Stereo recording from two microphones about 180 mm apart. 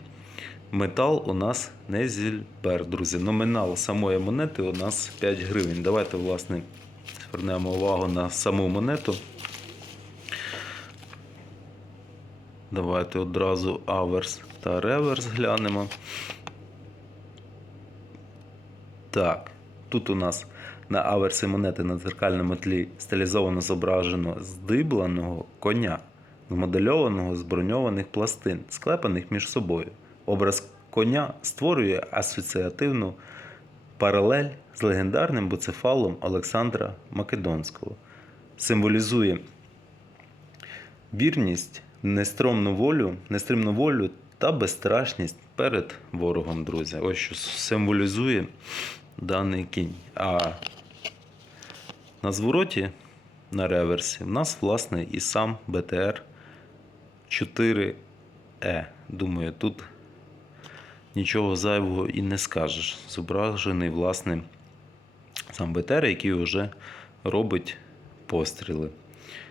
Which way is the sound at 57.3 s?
Centre (ahead or behind).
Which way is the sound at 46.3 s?
Centre (ahead or behind).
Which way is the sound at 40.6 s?
20° right (ahead or behind).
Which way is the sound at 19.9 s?
15° right (ahead or behind).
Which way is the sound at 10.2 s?
Centre (ahead or behind).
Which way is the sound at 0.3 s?
Centre (ahead or behind).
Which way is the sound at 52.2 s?
Centre (ahead or behind).